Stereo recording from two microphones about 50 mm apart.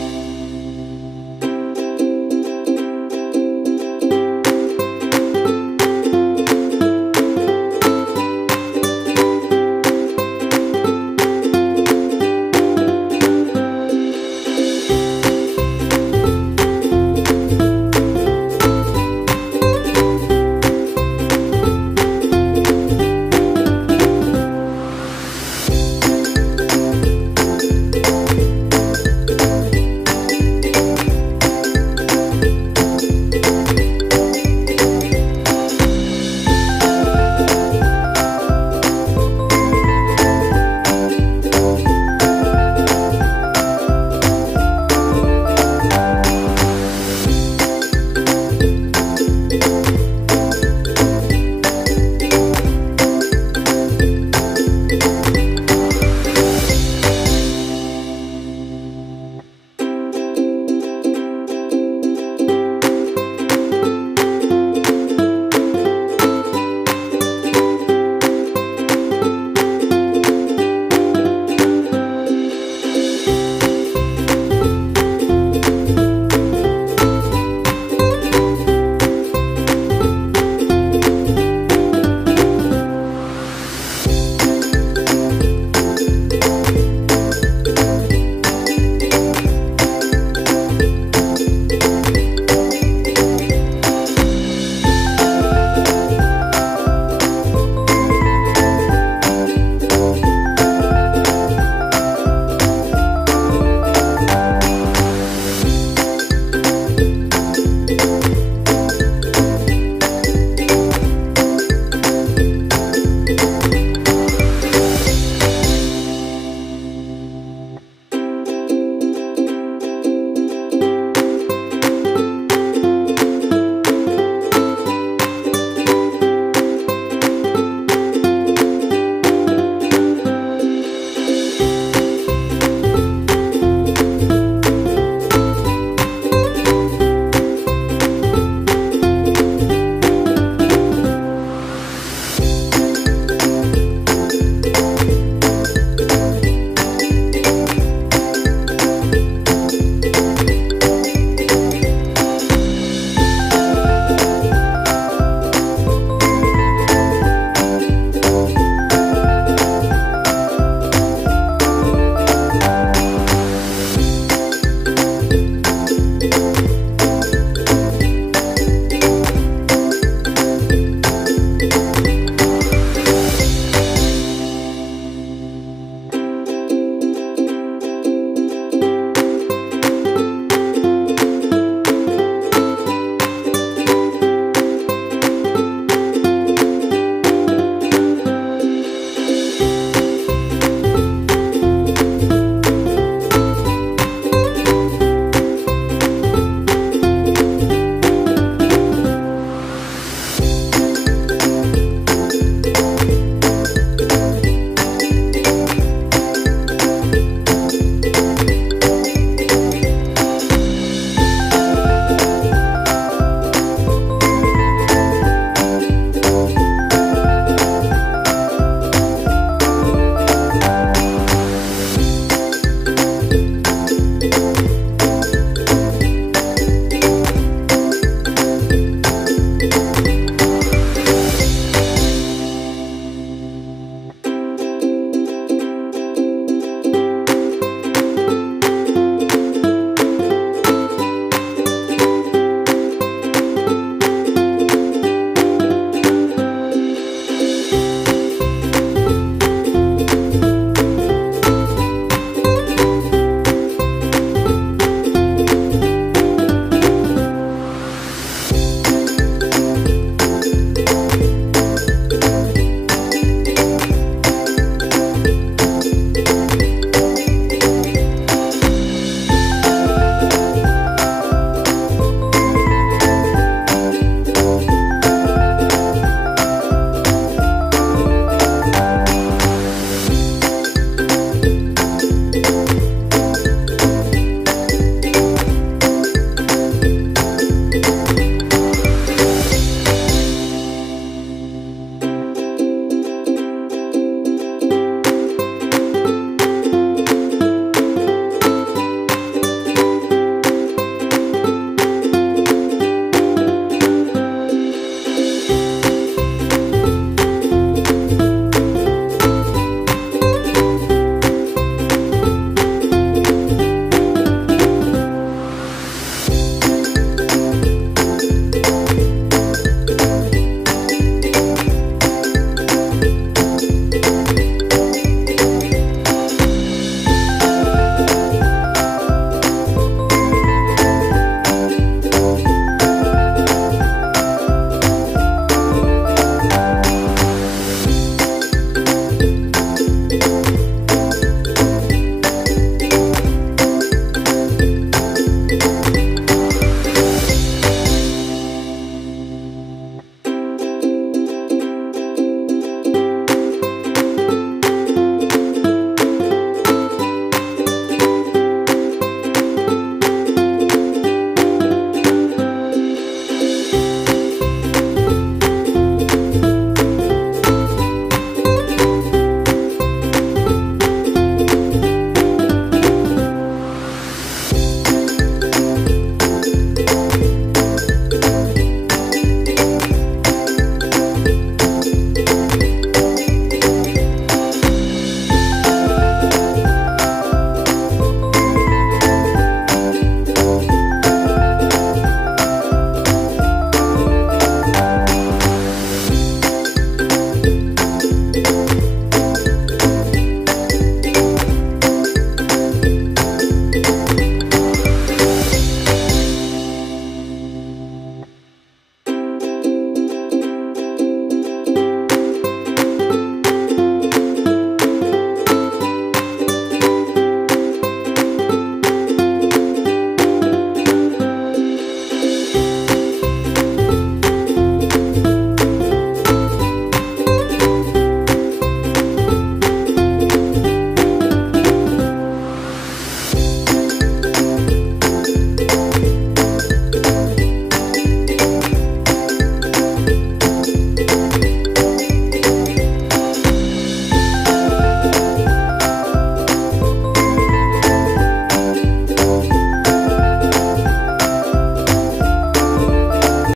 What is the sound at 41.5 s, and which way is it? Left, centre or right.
Music, centre.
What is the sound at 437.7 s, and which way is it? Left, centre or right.
Music, centre.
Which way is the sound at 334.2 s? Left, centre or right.
Centre.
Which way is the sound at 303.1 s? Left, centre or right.
Centre.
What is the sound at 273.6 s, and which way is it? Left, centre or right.
Jingle, centre.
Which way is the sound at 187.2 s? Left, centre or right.
Centre.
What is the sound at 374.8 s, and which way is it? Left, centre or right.
Music, centre.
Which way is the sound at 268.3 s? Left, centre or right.
Centre.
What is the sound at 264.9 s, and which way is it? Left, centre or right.
Music, centre.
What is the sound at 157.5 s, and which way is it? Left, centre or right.
Music, centre.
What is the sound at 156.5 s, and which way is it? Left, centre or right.
Jingle bell, centre.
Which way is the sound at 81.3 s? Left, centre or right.
Centre.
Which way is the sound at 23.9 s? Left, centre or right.
Centre.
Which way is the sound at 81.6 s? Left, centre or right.
Centre.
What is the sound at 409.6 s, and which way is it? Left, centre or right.
Music, centre.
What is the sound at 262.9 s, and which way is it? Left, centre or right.
Jingle bell, centre.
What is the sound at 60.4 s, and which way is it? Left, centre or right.
Music, centre.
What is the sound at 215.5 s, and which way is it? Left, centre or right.
Music, centre.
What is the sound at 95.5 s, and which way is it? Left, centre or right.
Music, centre.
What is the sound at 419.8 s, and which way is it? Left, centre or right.
Music, centre.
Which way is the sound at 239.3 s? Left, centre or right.
Centre.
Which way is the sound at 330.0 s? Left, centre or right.
Centre.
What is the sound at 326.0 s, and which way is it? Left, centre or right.
Music, centre.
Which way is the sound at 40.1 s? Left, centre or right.
Centre.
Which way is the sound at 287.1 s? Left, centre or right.
Centre.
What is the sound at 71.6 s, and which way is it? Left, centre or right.
Music, centre.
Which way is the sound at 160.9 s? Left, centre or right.
Centre.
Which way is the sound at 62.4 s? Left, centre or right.
Centre.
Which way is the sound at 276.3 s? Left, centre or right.
Centre.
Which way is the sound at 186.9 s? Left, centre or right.
Centre.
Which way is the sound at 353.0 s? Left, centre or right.
Centre.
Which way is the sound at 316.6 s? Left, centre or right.
Centre.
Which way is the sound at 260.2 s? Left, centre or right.
Centre.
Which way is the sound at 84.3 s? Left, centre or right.
Centre.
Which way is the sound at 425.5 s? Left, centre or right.
Centre.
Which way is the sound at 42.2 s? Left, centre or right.
Centre.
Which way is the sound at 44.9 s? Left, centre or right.
Centre.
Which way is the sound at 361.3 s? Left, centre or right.
Centre.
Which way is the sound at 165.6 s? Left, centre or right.
Centre.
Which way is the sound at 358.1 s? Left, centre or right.
Centre.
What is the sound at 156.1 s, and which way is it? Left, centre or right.
Music, centre.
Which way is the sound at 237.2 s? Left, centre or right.
Centre.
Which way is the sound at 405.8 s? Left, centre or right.
Centre.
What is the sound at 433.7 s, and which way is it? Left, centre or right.
Music, centre.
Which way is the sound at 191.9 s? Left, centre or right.
Centre.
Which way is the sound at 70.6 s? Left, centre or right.
Centre.